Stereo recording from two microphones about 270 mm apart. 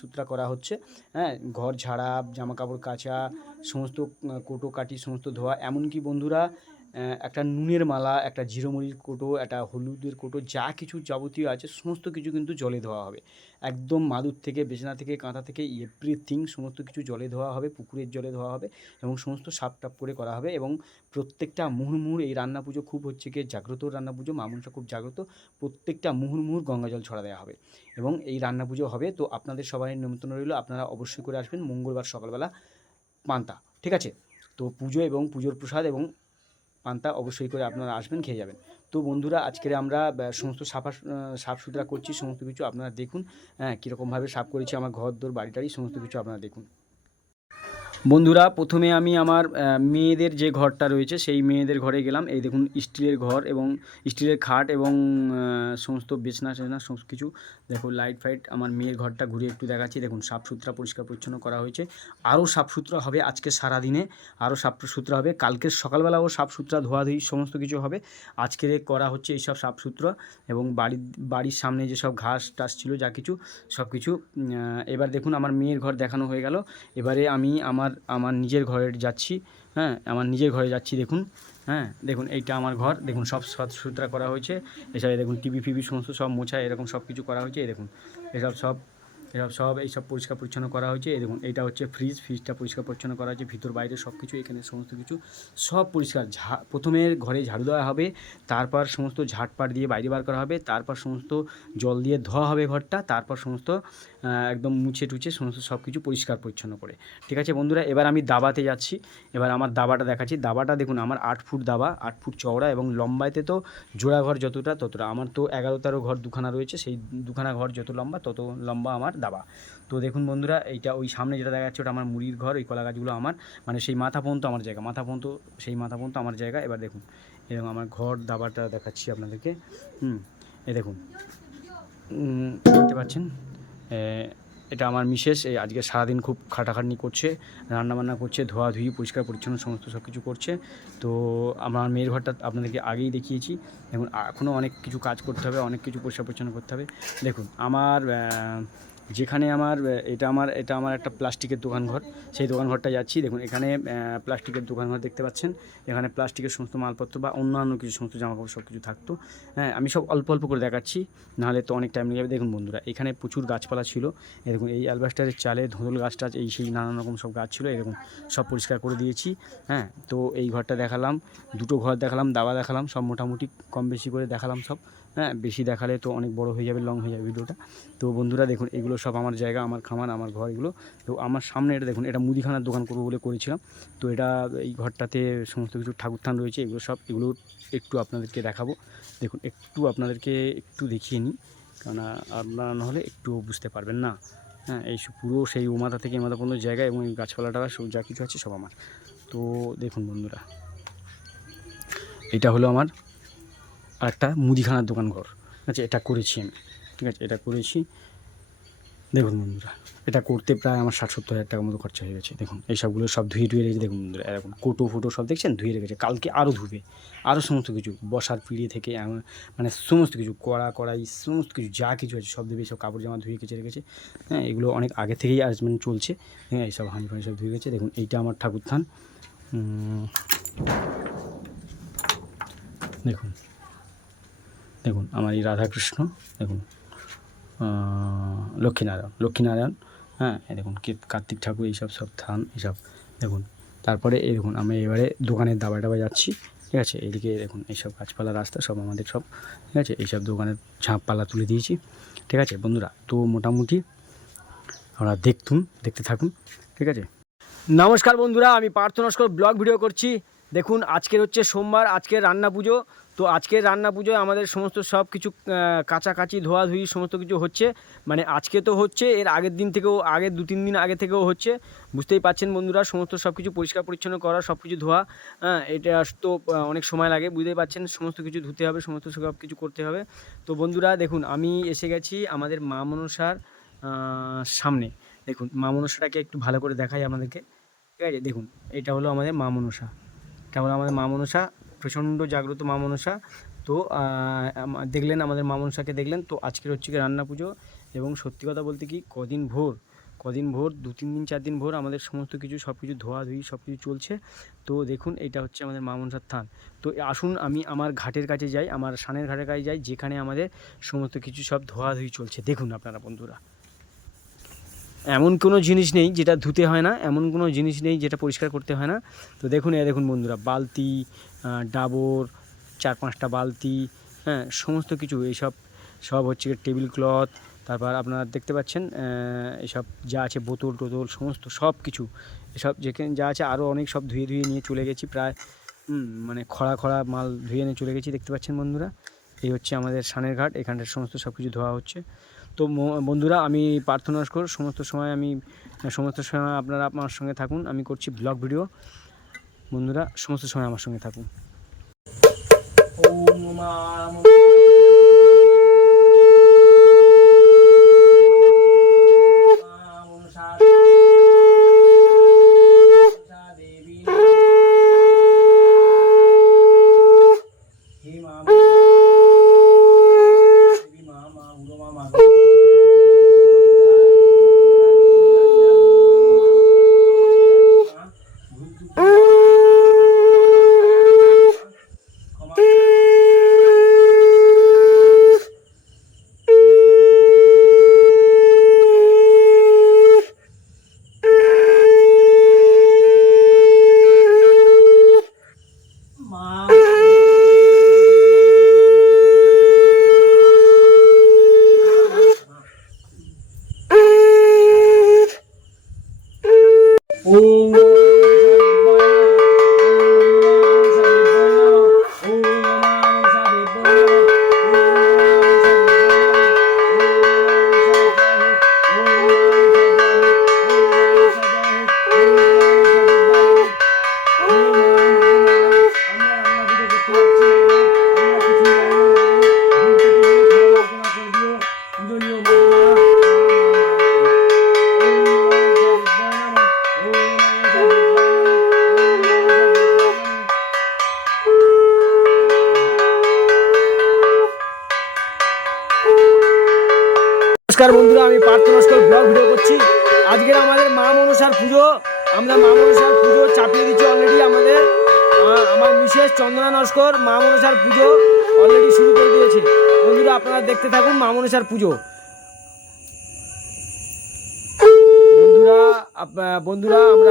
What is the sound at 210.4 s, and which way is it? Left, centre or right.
Speech, centre.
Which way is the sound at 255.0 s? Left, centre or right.
Centre.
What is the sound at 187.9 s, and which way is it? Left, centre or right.
Speech, centre.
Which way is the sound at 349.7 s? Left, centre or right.
Centre.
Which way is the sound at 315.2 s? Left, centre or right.
Centre.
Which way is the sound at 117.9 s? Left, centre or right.
Centre.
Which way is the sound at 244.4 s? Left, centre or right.
Centre.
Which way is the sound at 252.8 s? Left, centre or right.
Centre.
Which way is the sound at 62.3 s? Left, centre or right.
Centre.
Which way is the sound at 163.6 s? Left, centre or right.
Centre.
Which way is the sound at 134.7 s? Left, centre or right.
Centre.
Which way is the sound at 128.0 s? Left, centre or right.
Centre.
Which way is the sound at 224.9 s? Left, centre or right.
Centre.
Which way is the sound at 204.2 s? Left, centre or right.
Centre.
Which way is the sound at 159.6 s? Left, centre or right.
Centre.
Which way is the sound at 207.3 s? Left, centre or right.
Centre.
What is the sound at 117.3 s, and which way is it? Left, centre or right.
Speech, centre.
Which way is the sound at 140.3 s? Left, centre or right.
Centre.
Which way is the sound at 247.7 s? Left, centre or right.
Centre.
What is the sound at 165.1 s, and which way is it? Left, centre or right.
Speech, centre.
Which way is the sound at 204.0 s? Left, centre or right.
Centre.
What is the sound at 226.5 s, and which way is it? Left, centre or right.
Speech, centre.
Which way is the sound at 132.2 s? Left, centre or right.
Centre.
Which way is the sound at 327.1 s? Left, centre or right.
Centre.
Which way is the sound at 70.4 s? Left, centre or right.
Centre.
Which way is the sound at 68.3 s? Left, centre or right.
Centre.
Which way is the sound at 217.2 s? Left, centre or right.
Centre.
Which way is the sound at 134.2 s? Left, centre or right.
Left.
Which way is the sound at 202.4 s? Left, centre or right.
Centre.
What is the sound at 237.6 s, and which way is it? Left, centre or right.
Speech, centre.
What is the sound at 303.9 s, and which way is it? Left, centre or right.
Speech, centre.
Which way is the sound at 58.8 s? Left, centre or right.
Centre.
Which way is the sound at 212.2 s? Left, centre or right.
Centre.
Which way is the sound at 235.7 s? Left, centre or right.
Centre.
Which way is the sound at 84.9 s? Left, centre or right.
Centre.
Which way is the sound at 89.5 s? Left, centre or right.
Centre.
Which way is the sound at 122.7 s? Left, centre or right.
Centre.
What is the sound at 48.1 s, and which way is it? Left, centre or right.
Speech, centre.